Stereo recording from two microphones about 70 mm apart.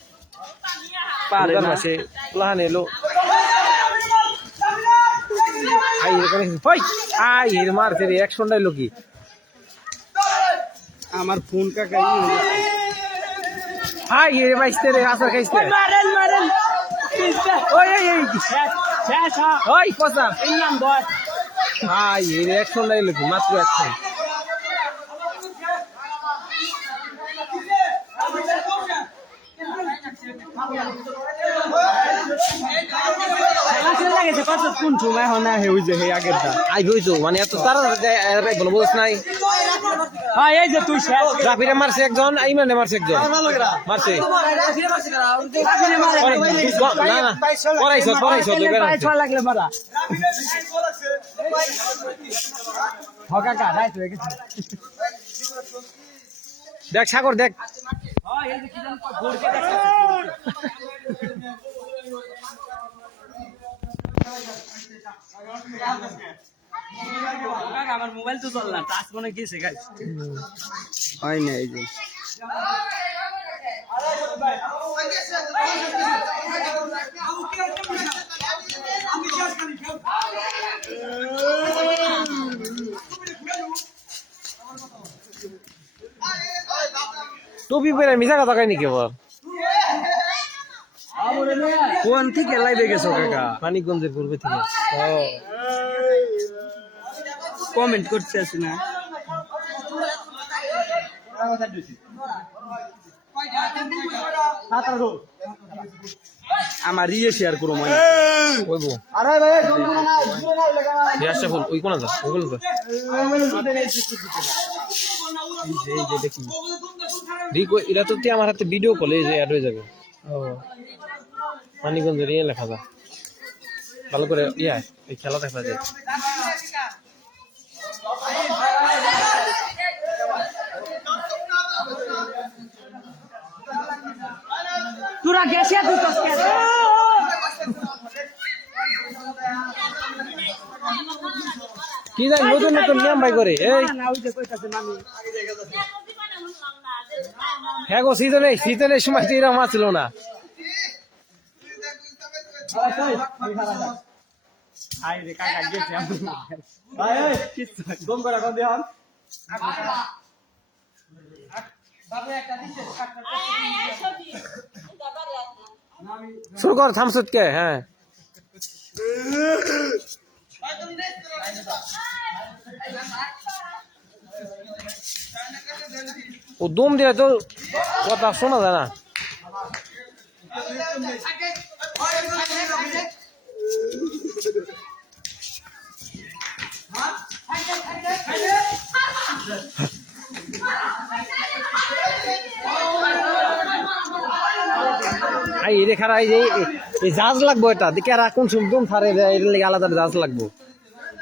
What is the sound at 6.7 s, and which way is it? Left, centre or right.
Speech, right.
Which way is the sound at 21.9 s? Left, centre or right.
Centre.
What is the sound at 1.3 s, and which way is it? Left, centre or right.
Speech, right.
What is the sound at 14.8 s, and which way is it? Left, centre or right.
Speech, centre.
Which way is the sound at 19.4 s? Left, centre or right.
Right.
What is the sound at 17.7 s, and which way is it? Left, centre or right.
Speech, right.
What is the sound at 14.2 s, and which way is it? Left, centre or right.
Speech, right.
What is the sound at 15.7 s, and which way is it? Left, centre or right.
Chatter, centre.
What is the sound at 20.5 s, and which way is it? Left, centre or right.
A man's voice, centre.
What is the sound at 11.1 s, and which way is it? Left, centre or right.
Speech, right.